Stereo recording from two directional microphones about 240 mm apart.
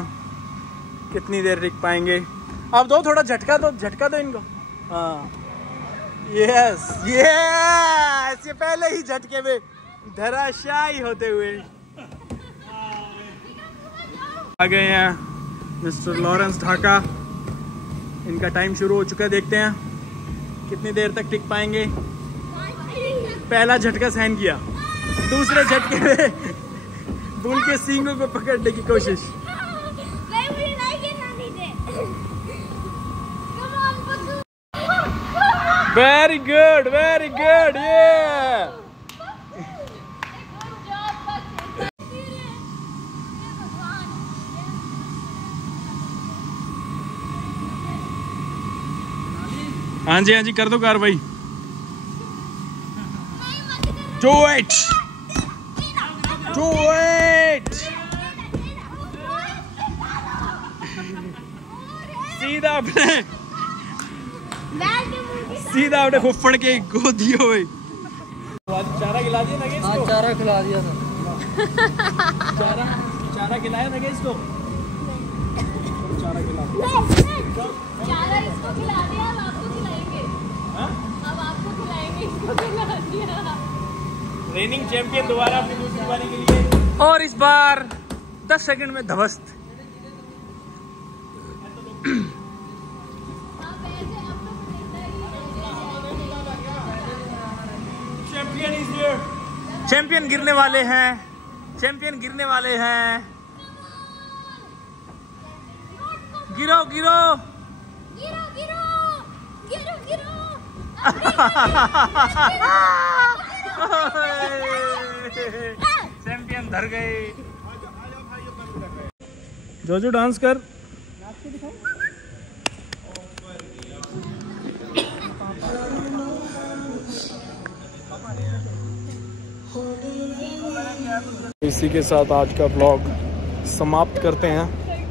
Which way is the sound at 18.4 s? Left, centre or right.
Centre.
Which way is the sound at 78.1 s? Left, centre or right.
Left.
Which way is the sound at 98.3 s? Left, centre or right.
Centre.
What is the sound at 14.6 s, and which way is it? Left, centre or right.
Speech, centre.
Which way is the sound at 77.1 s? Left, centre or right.
Centre.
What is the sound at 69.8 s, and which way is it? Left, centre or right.
Speech, right.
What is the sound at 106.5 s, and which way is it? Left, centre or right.
A man's voice, centre.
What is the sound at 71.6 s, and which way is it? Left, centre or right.
Vehicle, centre.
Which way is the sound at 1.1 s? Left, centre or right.
Centre.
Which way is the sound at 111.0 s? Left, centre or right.
Centre.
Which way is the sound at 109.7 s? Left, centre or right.
Centre.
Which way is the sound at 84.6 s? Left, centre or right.
Centre.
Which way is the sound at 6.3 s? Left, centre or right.
Centre.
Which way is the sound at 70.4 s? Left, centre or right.
Right.